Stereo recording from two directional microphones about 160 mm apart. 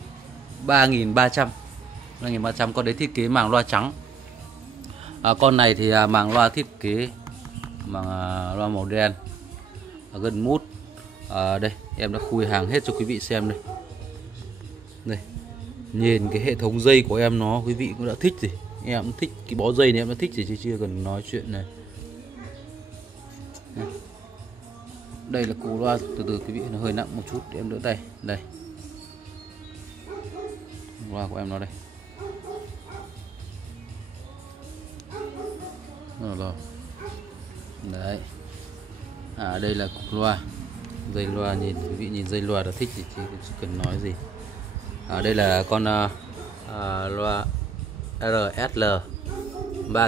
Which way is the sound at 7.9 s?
5° right (ahead or behind).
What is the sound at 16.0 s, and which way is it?
Speech, 5° right (ahead or behind).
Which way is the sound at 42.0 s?
10° right (ahead or behind).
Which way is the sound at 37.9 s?
30° right (ahead or behind).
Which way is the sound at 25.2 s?
10° right (ahead or behind).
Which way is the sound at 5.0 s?
45° right (ahead or behind).